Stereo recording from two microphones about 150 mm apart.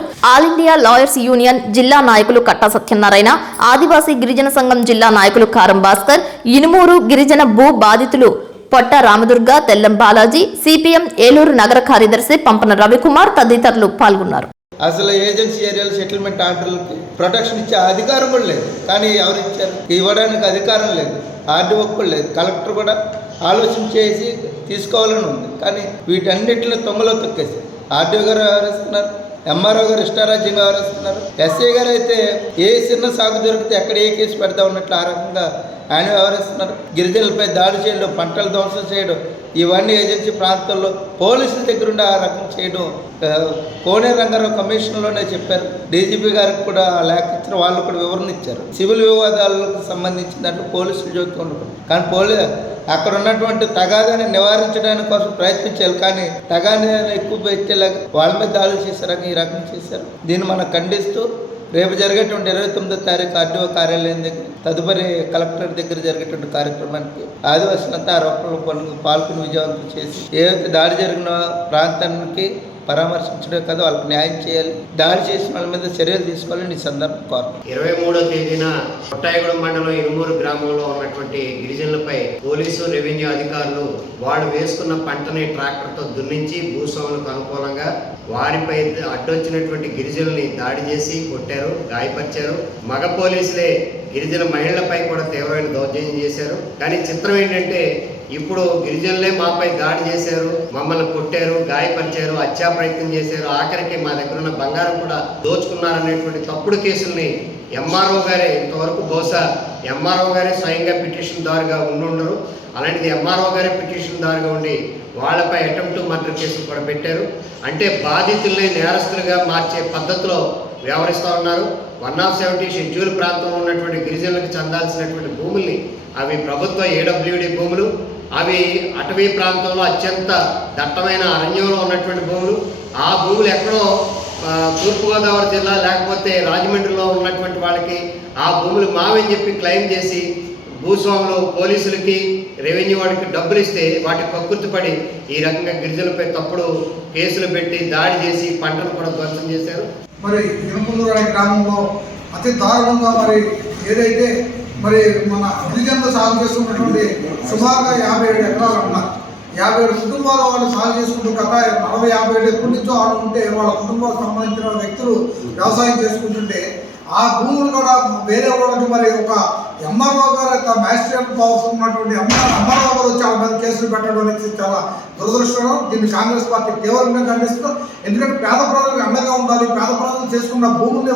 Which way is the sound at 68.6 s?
5° right (ahead or behind).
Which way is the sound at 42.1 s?
5° right (ahead or behind).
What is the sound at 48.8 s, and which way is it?
A man's voice, 5° right (ahead or behind).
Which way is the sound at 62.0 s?
5° right (ahead or behind).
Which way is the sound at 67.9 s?
5° right (ahead or behind).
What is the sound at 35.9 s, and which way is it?
A man's voice, 5° right (ahead or behind).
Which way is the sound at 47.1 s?
5° right (ahead or behind).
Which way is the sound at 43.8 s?
5° right (ahead or behind).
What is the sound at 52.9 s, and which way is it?
A man's voice, 5° right (ahead or behind).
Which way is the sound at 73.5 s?
10° right (ahead or behind).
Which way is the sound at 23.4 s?
5° right (ahead or behind).